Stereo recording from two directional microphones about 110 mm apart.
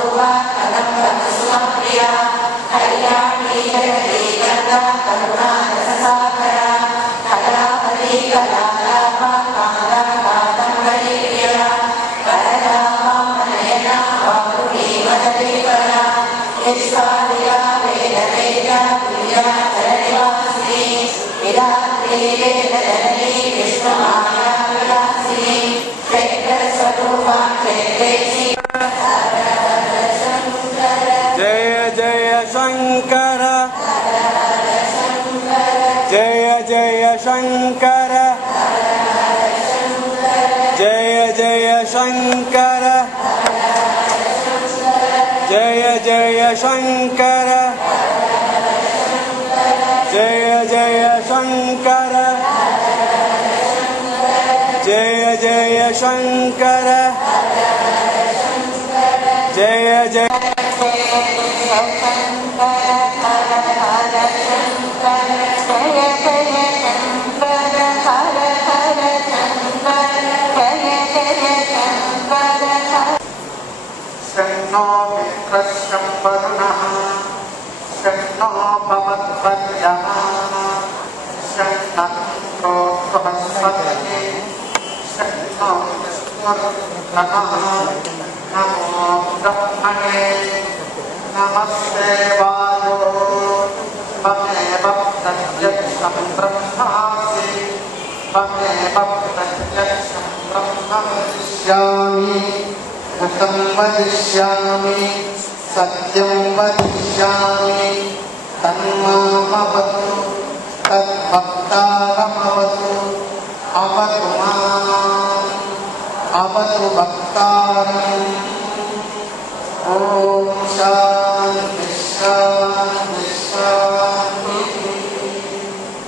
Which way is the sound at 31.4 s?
15° left (ahead or behind).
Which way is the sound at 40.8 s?
25° left (ahead or behind).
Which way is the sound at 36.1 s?
25° left (ahead or behind).